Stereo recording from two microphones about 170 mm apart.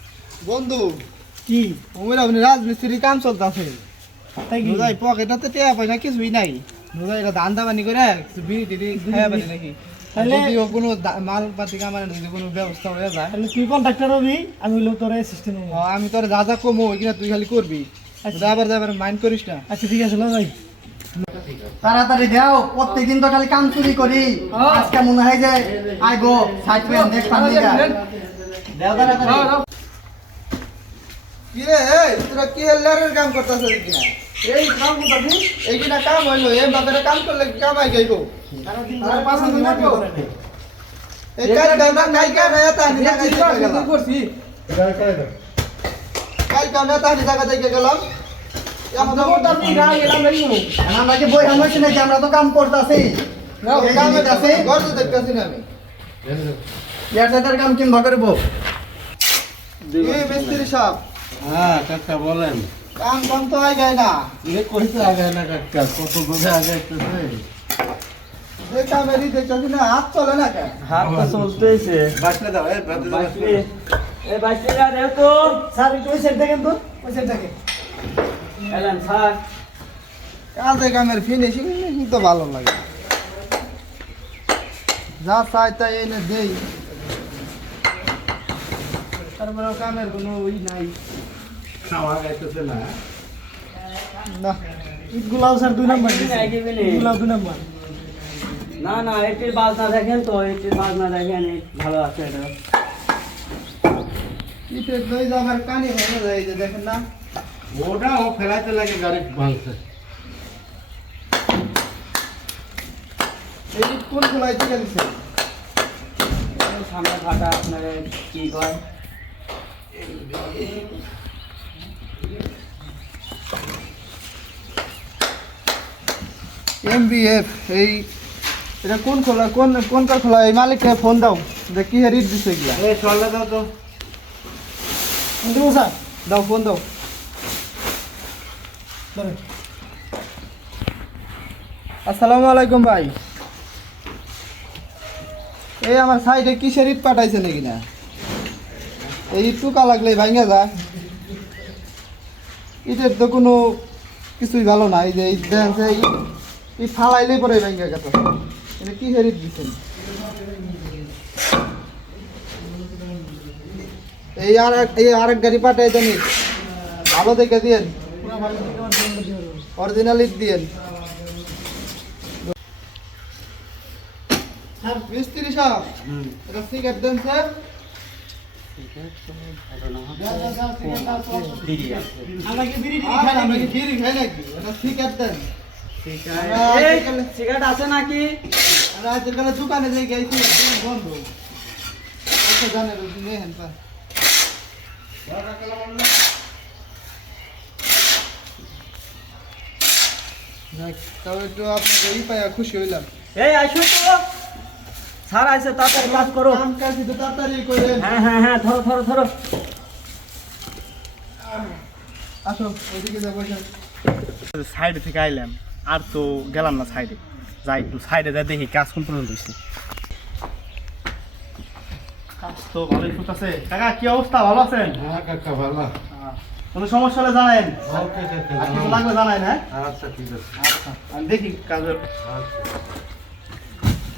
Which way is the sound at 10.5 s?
35° right (ahead or behind).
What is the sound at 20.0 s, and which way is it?
Speech, 5° right (ahead or behind).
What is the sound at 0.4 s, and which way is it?
Speech, 45° right (ahead or behind).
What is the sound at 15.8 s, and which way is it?
Speech, 40° right (ahead or behind).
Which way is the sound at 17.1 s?
25° right (ahead or behind).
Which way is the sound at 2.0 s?
35° right (ahead or behind).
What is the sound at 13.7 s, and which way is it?
Speech, centre (ahead or behind).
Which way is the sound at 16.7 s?
15° right (ahead or behind).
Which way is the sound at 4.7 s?
45° right (ahead or behind).